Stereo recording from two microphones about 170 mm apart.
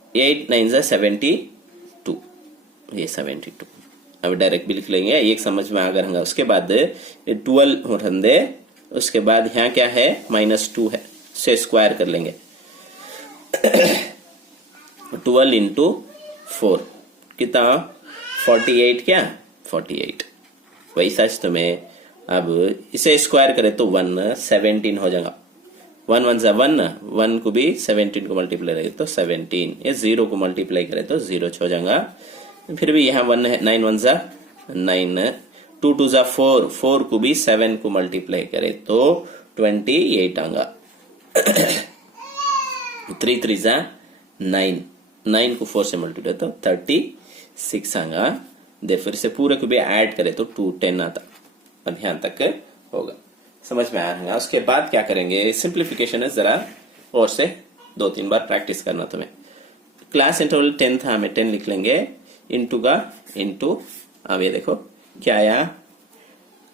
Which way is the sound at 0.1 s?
45° right (ahead or behind).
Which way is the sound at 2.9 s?
45° right (ahead or behind).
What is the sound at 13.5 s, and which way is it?
Cough, 35° right (ahead or behind).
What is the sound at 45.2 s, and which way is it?
Speech, 35° right (ahead or behind).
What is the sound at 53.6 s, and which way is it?
Speech, 15° right (ahead or behind).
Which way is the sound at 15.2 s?
45° right (ahead or behind).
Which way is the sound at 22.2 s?
40° right (ahead or behind).